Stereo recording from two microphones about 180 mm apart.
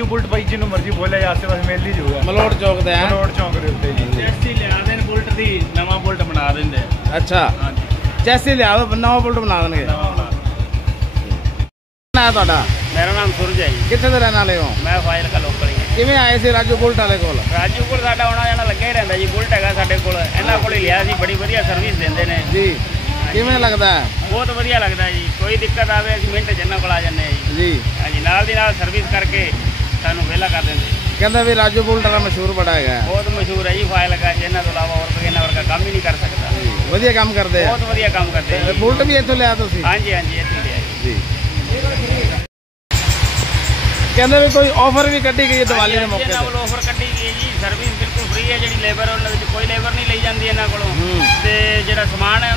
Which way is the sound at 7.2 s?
Centre (ahead or behind).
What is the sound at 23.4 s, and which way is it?
Speech, 25° right (ahead or behind).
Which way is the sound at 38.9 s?
20° right (ahead or behind).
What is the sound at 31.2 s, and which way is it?
Speech, 20° right (ahead or behind).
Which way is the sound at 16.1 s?
25° right (ahead or behind).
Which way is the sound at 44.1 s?
10° left (ahead or behind).